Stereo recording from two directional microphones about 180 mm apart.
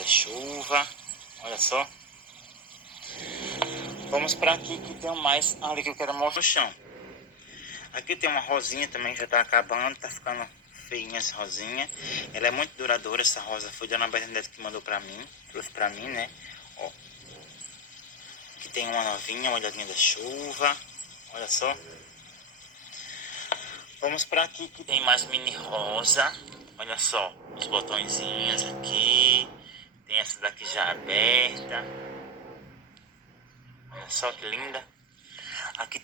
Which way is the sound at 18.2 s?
45° left (ahead or behind).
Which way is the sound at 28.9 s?
25° left (ahead or behind).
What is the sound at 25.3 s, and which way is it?
A man's voice, 10° right (ahead or behind).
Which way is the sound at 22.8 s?
45° left (ahead or behind).